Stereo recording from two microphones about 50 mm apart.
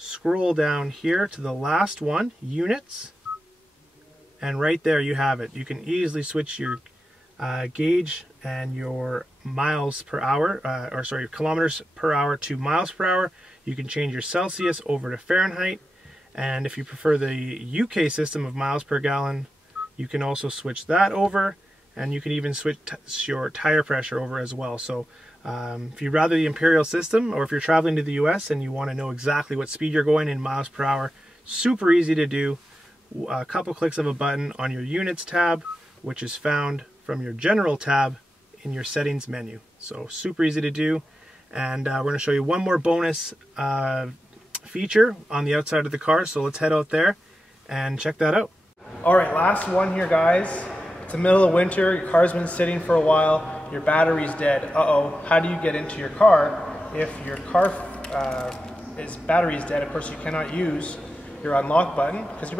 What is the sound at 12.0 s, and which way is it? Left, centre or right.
Speech, centre.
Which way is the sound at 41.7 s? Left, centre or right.
Centre.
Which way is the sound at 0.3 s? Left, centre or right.
Centre.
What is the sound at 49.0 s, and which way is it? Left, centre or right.
Speech, left.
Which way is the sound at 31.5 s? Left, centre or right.
Centre.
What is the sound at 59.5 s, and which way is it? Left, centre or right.
A man's voice, left.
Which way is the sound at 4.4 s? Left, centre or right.
Centre.